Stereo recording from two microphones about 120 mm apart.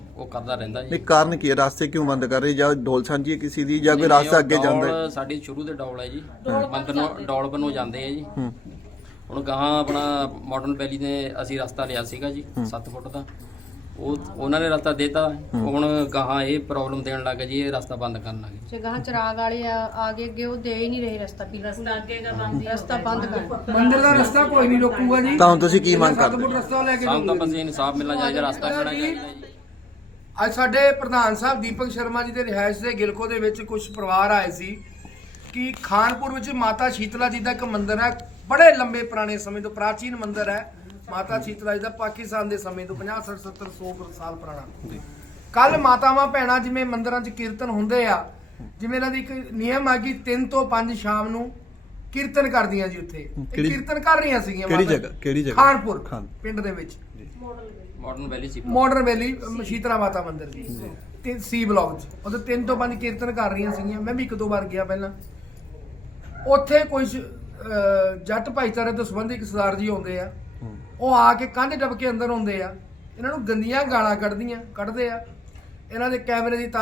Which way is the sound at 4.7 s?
5° right (ahead or behind).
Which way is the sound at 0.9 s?
20° left (ahead or behind).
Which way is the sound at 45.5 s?
5° left (ahead or behind).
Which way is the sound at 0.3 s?
5° right (ahead or behind).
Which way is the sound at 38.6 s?
25° left (ahead or behind).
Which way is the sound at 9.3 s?
5° right (ahead or behind).